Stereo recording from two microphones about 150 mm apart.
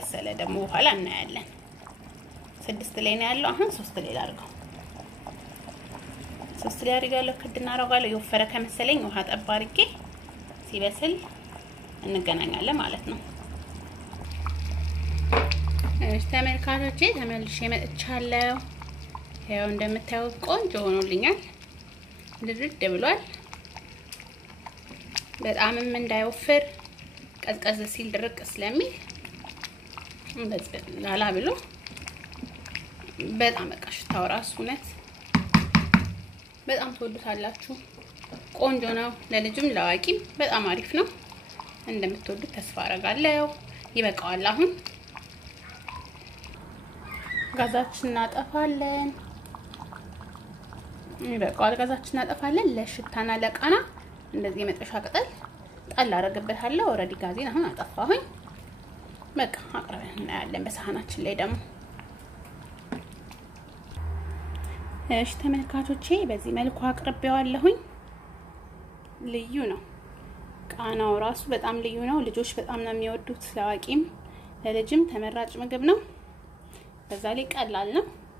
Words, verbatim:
ሰለ ደግሞ በኋላ እናያለን ስድስት ላይ ነው ያለው አሁን ሶስት ላይ ላድርገው ሶስት ላይ አድርጋለሁ ክድና አረጋለሁ የወፈረ ከመሰለኝ ውሃ ጠብ አድርጌ ሲበስል እንገናኛለን ማለት ነው እሺ ተመልካቾቼ ተመልሼ መጥቻለሁ ያው እንደምታዩት ቆንጆ ሆኖልኛል ድርድ ብሏል በጣምም እንዳይወፍር ቀዝቀዝ ሲል ድርቅ ስለሚል እንደዚህ ላላ ብሎ በጣም በቃ ሽታው ራሱ ነት በጣም ተወዱታላችሁ ቆንጆ ነው ለልጅም ለዋቂም በጣም አሪፍ ነው እንደምትወዱት ተስፋ አረጋለሁ ይበቃዋል አሁን ጋዛችንን እናጠፋለን ይበቃዋል ጋዛችንን እናጠፋለን ለሽታና ለቃና እንደዚህ የመጥበሻ ቅጠል ጣል አረግበታለሁ ኦሬዲ ጋዜን አሁን አጠፋሁኝ በቃ አቅርበን እናያለን በሳህናችን ላይ ደግሞ እሺ ተመልካቾቼ በዚህ መልኩ አቅርቤዋለሁኝ ልዩ ነው ቃናው ራሱ በጣም ልዩ ነው ልጆች በጣም ነው የሚወዱት ለዋቂም ለልጅም ተመራጭ ምግብ ነው በዛ ላይ ቀላል ነው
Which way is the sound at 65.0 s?
Centre (ahead or behind).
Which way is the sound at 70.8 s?
Centre (ahead or behind).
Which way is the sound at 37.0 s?
15° left (ahead or behind).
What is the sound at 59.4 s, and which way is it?
A woman's voice, 5° left (ahead or behind).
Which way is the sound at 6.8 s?
15° left (ahead or behind).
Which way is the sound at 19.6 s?
Centre (ahead or behind).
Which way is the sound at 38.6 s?
5° right (ahead or behind).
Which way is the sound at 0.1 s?
10° left (ahead or behind).